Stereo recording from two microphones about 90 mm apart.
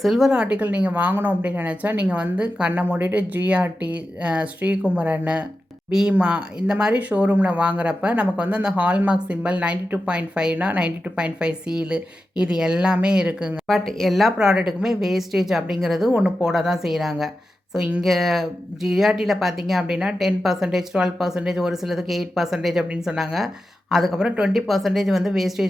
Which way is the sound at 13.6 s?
5° left (ahead or behind).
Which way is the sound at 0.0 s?
5° right (ahead or behind).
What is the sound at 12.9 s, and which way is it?
Speech, 10° right (ahead or behind).